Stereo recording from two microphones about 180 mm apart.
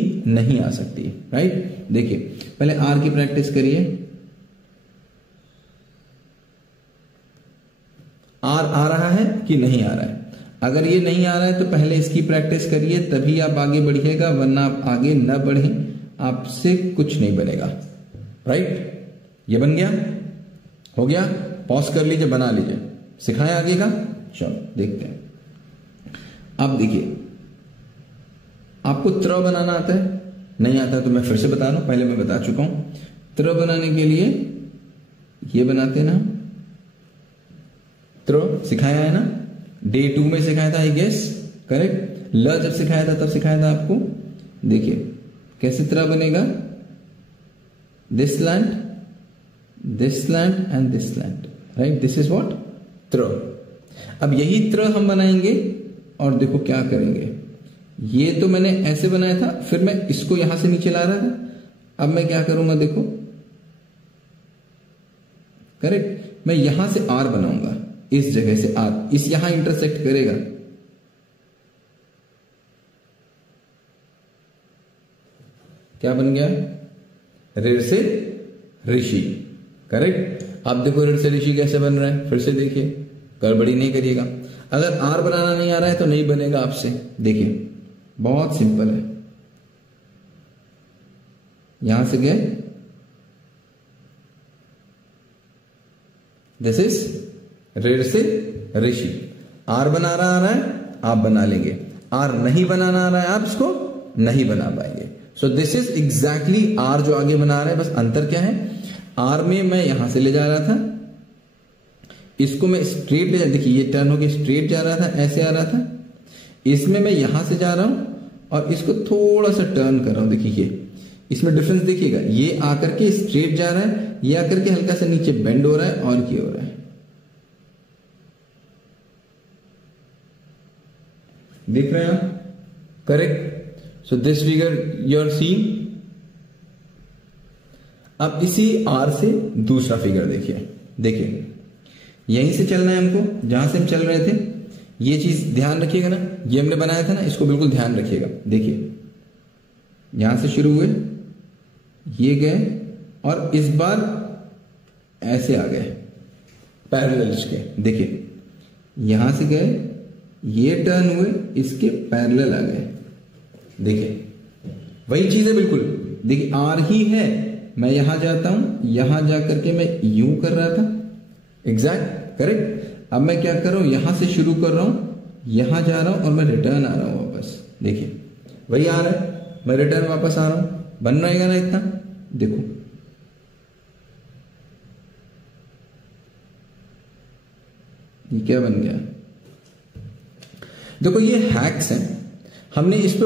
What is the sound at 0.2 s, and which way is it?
A man's voice, 25° right (ahead or behind).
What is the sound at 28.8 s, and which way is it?
A man's voice, 30° right (ahead or behind).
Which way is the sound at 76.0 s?
25° right (ahead or behind).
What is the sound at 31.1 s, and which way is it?
A man's voice, 40° right (ahead or behind).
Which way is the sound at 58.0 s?
30° right (ahead or behind).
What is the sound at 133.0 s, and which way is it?
A man's voice, 25° right (ahead or behind).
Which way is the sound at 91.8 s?
30° right (ahead or behind).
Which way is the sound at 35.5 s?
30° right (ahead or behind).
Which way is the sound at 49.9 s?
30° right (ahead or behind).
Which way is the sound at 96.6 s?
35° right (ahead or behind).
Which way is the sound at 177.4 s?
30° right (ahead or behind).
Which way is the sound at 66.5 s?
30° right (ahead or behind).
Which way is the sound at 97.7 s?
25° right (ahead or behind).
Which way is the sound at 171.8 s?
25° right (ahead or behind).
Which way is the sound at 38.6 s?
35° right (ahead or behind).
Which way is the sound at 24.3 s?
35° right (ahead or behind).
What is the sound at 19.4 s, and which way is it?
A man's voice, 35° right (ahead or behind).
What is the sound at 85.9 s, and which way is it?
A man's voice, 30° right (ahead or behind).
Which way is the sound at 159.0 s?
35° right (ahead or behind).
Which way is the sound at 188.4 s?
30° right (ahead or behind).